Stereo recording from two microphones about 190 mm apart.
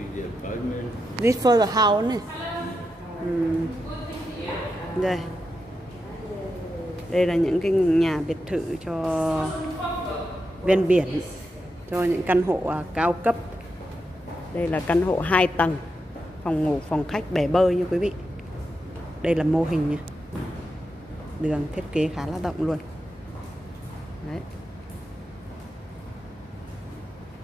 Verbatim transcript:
The apartment. This for the house này. Ừ. Đây. Đây là những cái nhà biệt thự cho ven biển, cho những căn hộ cao cấp. Đây là căn hộ hai tầng, phòng ngủ, phòng khách, bể bơi như quý vị. Đây là mô hình nha. Đường thiết kế khá là rộng luôn. Đấy.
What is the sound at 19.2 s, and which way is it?
A woman's voice, 5° right (ahead or behind).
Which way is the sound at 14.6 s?
10° left (ahead or behind).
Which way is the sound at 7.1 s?
Centre (ahead or behind).